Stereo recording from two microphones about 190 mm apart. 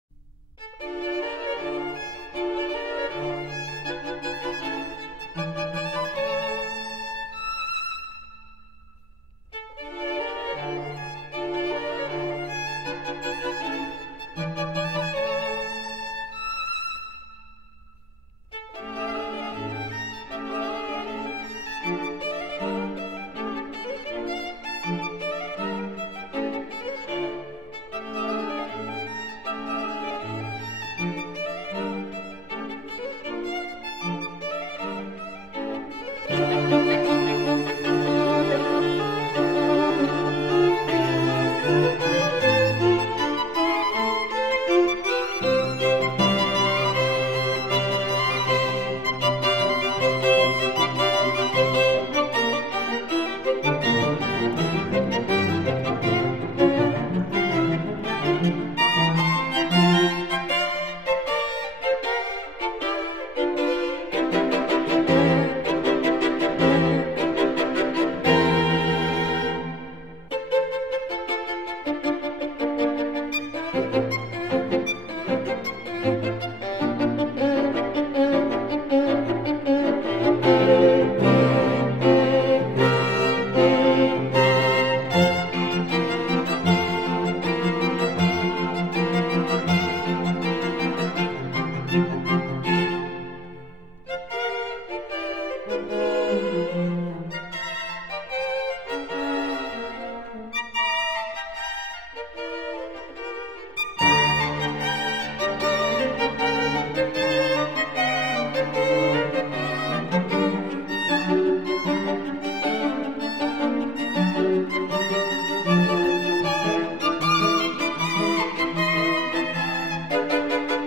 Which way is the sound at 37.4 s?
10° left (ahead or behind).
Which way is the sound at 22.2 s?
30° left (ahead or behind).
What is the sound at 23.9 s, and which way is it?
Violin, 30° left (ahead or behind).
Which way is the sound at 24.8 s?
25° left (ahead or behind).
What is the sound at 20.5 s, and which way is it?
Violin, 10° left (ahead or behind).